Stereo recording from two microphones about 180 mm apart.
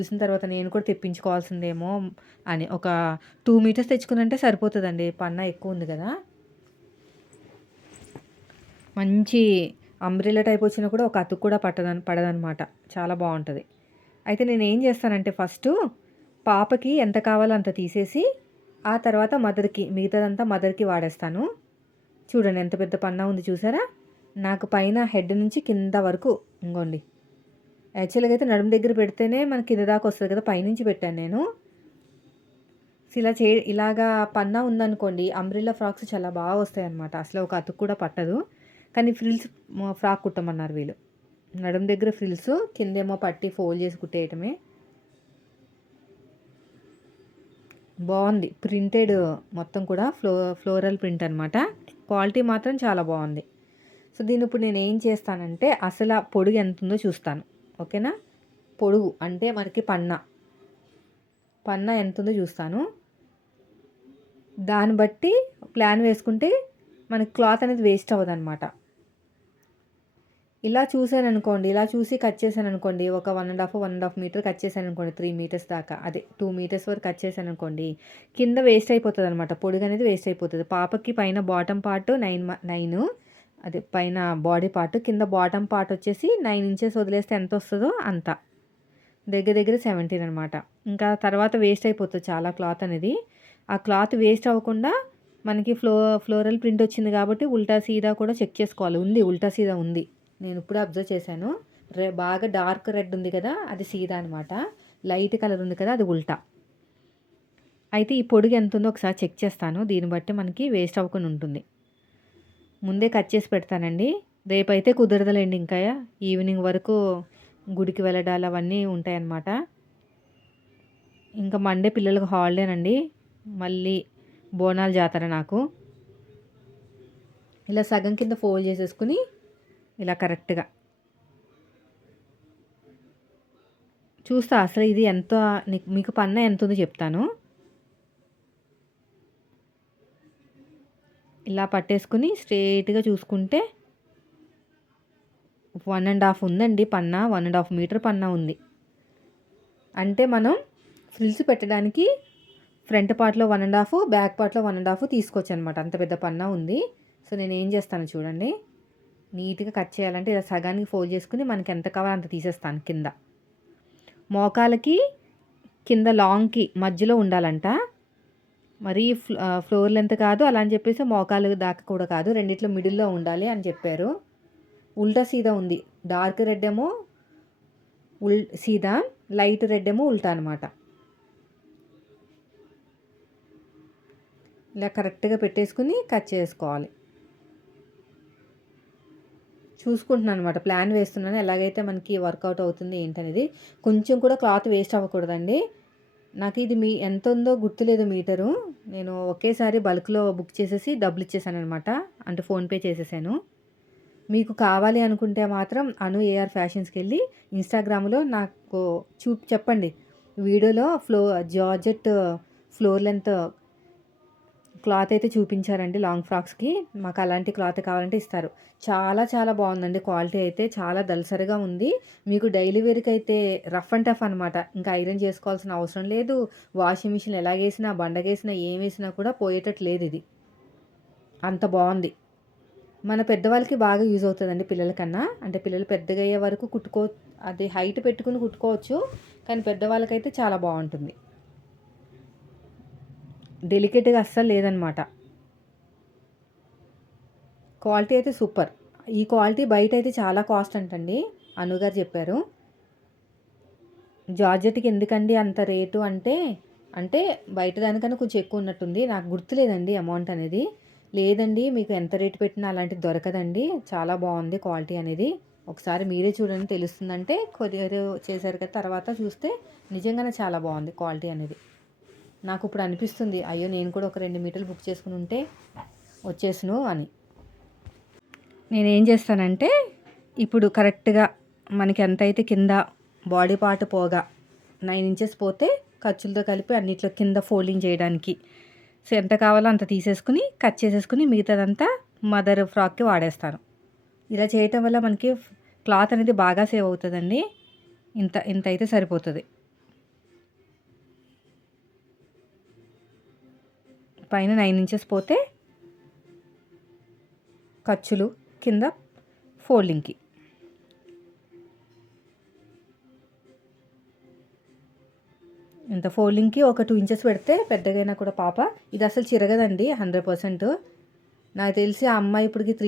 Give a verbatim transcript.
చూసిన తర్వాత నేను కూడా తెప్పించుకోవాల్సిందేమో అని ఒక టూ మీటర్స్ తెచ్చుకున్నంటే సరిపోతుందండి, పన్నా ఎక్కువ ఉంది కదా. మంచి అంబ్రెల్లా టైప్ వచ్చినా కూడా ఒక అతుకు కూడా పట్టదని పడదనమాట, చాలా బాగుంటుంది. అయితే నేను ఏం చేస్తానంటే ఫస్ట్ పాపకి ఎంత కావాలో అంత తీసేసి ఆ తర్వాత మదర్కి మిగతాదంతా మదర్కి వాడేస్తాను. చూడండి ఎంత పెద్ద పన్నా ఉంది చూసారా, నాకు పైన హెడ్ నుంచి కింద వరకు ఇంకోండి. యాక్చువల్గా అయితే నడుము దగ్గర పెడితేనే మనకి కింద దాకా వస్తుంది కదా, పైనుంచి పెట్టాను నేను. ఇలా చే ఇలాగా పన్నా ఉందనుకోండి అంబ్రెల్లా ఫ్రాక్స్ చాలా బాగా వస్తాయి అన్నమాట, అసలు ఒక అతుకు కూడా పట్టదు. కానీ ఫ్రిల్స్ ఫ్రాక్ కుట్టమన్నారు వీళ్ళు, నడుము దగ్గర ఫ్రిల్స్ కిందేమో పట్టి ఫోల్డ్ చేసి కుట్టేయటమే. బాగుంది, ప్రింటెడ్ మొత్తం కూడా ఫ్లో ఫ్లోరల్ ప్రింట్ అనమాట, క్వాలిటీ మాత్రం చాలా బాగుంది. సో దీని ఇప్పుడు నేను ఏం చేస్తానంటే అసలు ఆ పొడుగు ఎంత ఉందో చూస్తాను, ఓకేనా. పొడుగు అంటే మనకి పన్నా పన్నా ఎంత ఉందో చూస్తాను, దాన్ని బట్టి ప్లాన్ వేసుకుంటే మనకి క్లాత్ అనేది వేస్ట్ అవ్వదు అనమాట. ఇలా చూసాను అనుకోండి, ఇలా చూసి కట్ చేశాను అనుకోండి, ఒక one and half one and half metre cut చేశాను అనుకోండి, త్రీ మీటర్స్ దాకా అదే టూ మీటర్స్ వరకు కట్ చేశాను అనుకోండి, కింద వేస్ట్ అయిపోతుంది అనమాట, పొడుగు అనేది వేస్ట్ అయిపోతుంది. పాపకి పైన బాటమ్ పార్ట్ నైన్ నైన్ అదే పైన బాడీ పార్ట్, కింద బాటమ్ పార్ట్ వచ్చేసి నైన్ ఇంచెస్ వదిలేస్తే ఎంత వస్తుందో అంత, దగ్గర దగ్గర సెవెంటీన్ అనమాట. ఇంకా తర్వాత వేస్ట్ అయిపోతుంది చాలా క్లాత్ అనేది. ఆ క్లాత్ వేస్ట్ అవ్వకుండా మనకి ఫ్లో ఫ్లోరల్ ప్రింట్ వచ్చింది కాబట్టి ఉల్టా సీదా కూడా చెక్ చేసుకోవాలి. ఉంది ఉల్టా సీదా ఉంది, నేను ఇప్పుడే అబ్జర్వ్ చేశాను. రె బాగా డార్క్ రెడ్ ఉంది కదా అది సీదా అనమాట, లైట్ కలర్ ఉంది కదా అది ఉల్టా. అయితే ఈ పొడుగు ఎంత ఉందో ఒకసారి చెక్ చేస్తాను, దీన్ని బట్టి మనకి వేస్ట్ అవ్వకుండా ఉంటుంది. ముందే కట్ చేసి పెడతానండి, రేపైతే కుదరదులేండి, ఇంకా ఈవినింగ్ వరకు గుడికి వెళ్ళడాలు అవన్నీ ఉంటాయన్నమాట. ఇంకా మండే పిల్లలకు హాలిడేనండి, మళ్ళీ బోనాలు జాతర నాకు. ఇలా సగం కింద ఫోల్డ్ చేసేసుకుని ఇలా కరెక్ట్గా చూస్తా, అసలు ఇది ఎంత మీకు పన్నా ఎంత ఉందో చెప్తాను. ఇలా పట్టేసుకుని స్ట్రైట్గా చూసుకుంటే వన్ అండ్ హాఫ్ ఉందండి పన్నా, వన్ అండ్ హాఫ్ మీటర్ పన్నా ఉంది. అంటే మనం ఫ్రిల్స్ పెట్టడానికి ఫ్రంట్ పార్ట్లో వన్ అండ్ హాఫ్, బ్యాక్ పార్ట్లో వన్ అండ్ హాఫ్ తీసుకోవచ్చు అనమాట, అంత పెద్ద పన్నా ఉంది. సో నేను ఏం చేస్తాను చూడండి, నీట్గా కట్ చేయాలంటే ఇలా సగానికి ఫోల్డ్ చేసుకుని మనకి ఎంత కావాలో అంత తీసేస్తాను. కింద మోకాలకి కింద లాంగ్కి మధ్యలో ఉండాలంట, మరీ ఫ్లో ఆహ్, ఫ్లోర్ లెంత్ కాదు. అలా అని చెప్పేసి మోకాలు దాకా కూడా కాదు. రెండిట్లో మిడిల్‌లో ఉండాలి అని చెప్పారు. ఉల్టా సీదా ఉంది. డార్క్ రెడ్ ఏమో ఉల్ సీదా, లైట్ రెడ్ ఏమో ఉల్టా అనమాట. ఇలా కరెక్ట్‌గా పెట్టేసుకుని కట్ చేసుకోవాలి. చూసుకుంటున్నాను అనమాట. ప్లాన్ వేస్తున్నాను ఎలాగైతే మనకి వర్కౌట్ అవుతుంది ఏంటనేది. కొంచెం కూడా క్లాత్ వేస్ట్ అవ్వకూడదండి. నాకు ఇది మీ ఎంత ఉందో గుర్తులేదు మీటరు. నేను ఒకేసారి బల్క్లో బుక్ చేసేసి డబ్బులు ఇచ్చేసాను అనమాట. అంటే ఫోన్పే చేసేసాను. మీకు కావాలి అనుకుంటే మాత్రం అను ఏఆర్ ఫ్యాషన్స్కి వెళ్ళి ఇన్స్టాగ్రామ్లో నాకు చూ చెప్పండి. వీడియోలో flow georgette floor length cloth అయితే చూపించారండి లాంగ్ ఫ్రాక్స్కి. మాకు అలాంటి క్లాత్ కావాలంటే ఇస్తారు. చాలా చాలా బాగుందండి. క్వాలిటీ అయితే చాలా దళసరిగా ఉంది. మీకు డైలీ వేర్కి అయితే రఫ్ అండ్ టఫ్ అనమాట. ఇంకా ఐరన్ చేసుకోవాల్సిన అవసరం లేదు. వాషింగ్ మిషన్ ఎలాగేసినా బండగేసినా ఏం వేసినా కూడా పోయేటట్టు లేదు. ఇది అంత బాగుంది. మన పెద్దవాళ్ళకి బాగా యూజ్ అవుతుందండి పిల్లలకన్నా. అంటే పిల్లలు పెద్దగా అయ్యే వరకు కుట్టుకో అది హైట్ పెట్టుకుని కుట్టుకోవచ్చు. కానీ పెద్దవాళ్ళకైతే చాలా బాగుంటుంది. డెలికేట్గా అస్సలు లేదనమాట. క్వాలిటీ అయితే సూపర్. ఈ క్వాలిటీ బయట అయితే చాలా కాస్ట్ అంటండి. అనుగారు చెప్పారు. జార్జెట్కి ఎందుకండి అంత రేటు అంటే అంటే బయట దానికన్నా కొంచెం ఎక్కువ ఉన్నట్టుంది. నాకు గుర్తులేదండి అమౌంట్ అనేది. లేదండి మీకు ఎంత రేటు పెట్టినా అలాంటిది దొరకదండి. చాలా బాగుంది క్వాలిటీ అనేది. ఒకసారి మీరే చూడండి తెలుస్తుందంటే. కొరియర్ చేశారు కదా తర్వాత చూస్తే నిజంగానే చాలా బాగుంది క్వాలిటీ అనేది. నాకు ఇప్పుడు అనిపిస్తుంది అయ్యో నేను కూడా ఒక రెండు మీటర్లు బుక్ చేసుకుని ఉంటే వచ్చేసును అని. నేనేం చేస్తానంటే ఇప్పుడు కరెక్ట్గా మనకి ఎంత అయితే కింద బాడీ పార్ట్ పోగా నైన్ ఇంచెస్ పోతే ఖర్చులతో కలిపి అన్నిట్లో కింద ఫోల్డింగ్ చేయడానికి సో ఎంత కావాలో అంత తీసేసుకుని కట్ చేసేసుకుని మిగతాదంతా మదర్ ఫ్రాక్కి వాడేస్తాను. ఇలా చేయటం వల్ల మనకి క్లాత్ అనేది బాగా సేవ్ అవుతుందండి. ఇంత ఇంత అయితే సరిపోతుంది. పైన నైన్ ఇంచెస్ పోతే ఖర్చులు కింద ఫోల్డింగ్కి. ఇంత ఫోల్డింగ్కి ఒక టూ ఇంచెస్ పెడితే పెద్దగైనా కూడా పాప ఇది అసలు చిరగదండి హండ్రెడ్ పర్సెంట్. నాకు తెలిసి ఆ అమ్మాయి ఇప్పటికి త్రీ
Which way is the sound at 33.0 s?
10° left (ahead or behind).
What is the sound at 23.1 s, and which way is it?
Speech, 15° left (ahead or behind).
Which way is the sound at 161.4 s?
15° left (ahead or behind).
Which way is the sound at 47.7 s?
15° left (ahead or behind).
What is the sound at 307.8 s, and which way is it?
A woman's voice, 15° left (ahead or behind).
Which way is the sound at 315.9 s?
10° left (ahead or behind).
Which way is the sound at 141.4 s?
10° left (ahead or behind).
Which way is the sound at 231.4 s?
20° left (ahead or behind).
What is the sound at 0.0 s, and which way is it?
Speech, 20° left (ahead or behind).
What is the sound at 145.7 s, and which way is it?
Speech, 5° left (ahead or behind).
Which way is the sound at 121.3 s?
10° left (ahead or behind).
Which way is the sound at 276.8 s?
20° left (ahead or behind).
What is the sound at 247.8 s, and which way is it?
A woman's voice, 15° left (ahead or behind).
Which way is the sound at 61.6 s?
15° left (ahead or behind).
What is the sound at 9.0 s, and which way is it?
Speech, 5° right (ahead or behind).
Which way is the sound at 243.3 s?
15° left (ahead or behind).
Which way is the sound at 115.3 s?
10° left (ahead or behind).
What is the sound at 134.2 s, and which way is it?
Speech, 10° left (ahead or behind).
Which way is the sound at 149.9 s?
15° left (ahead or behind).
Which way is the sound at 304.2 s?
5° left (ahead or behind).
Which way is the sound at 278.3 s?
5° left (ahead or behind).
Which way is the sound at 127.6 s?
15° left (ahead or behind).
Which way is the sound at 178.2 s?
15° left (ahead or behind).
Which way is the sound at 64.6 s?
15° left (ahead or behind).